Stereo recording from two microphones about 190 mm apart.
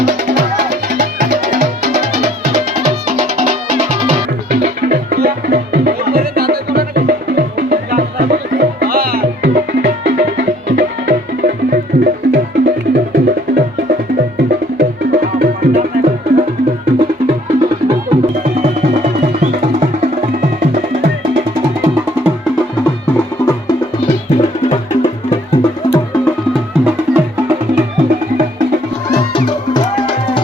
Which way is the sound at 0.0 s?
60° right (ahead or behind).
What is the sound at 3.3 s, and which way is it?
Music, 45° right (ahead or behind).